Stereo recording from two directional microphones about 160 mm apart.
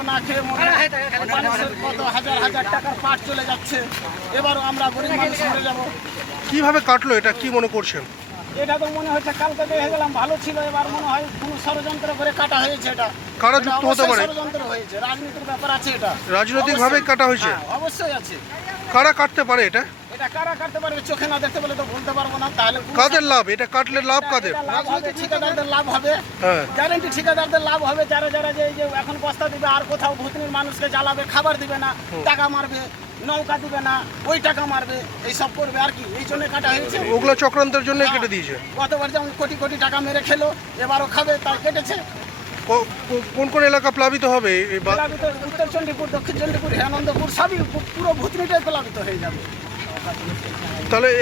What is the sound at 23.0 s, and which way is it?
Speech, 10° right (ahead or behind).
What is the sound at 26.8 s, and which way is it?
Speech, 30° right (ahead or behind).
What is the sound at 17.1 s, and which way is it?
Speech, 10° right (ahead or behind).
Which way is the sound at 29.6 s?
25° right (ahead or behind).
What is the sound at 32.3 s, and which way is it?
Speech, 45° right (ahead or behind).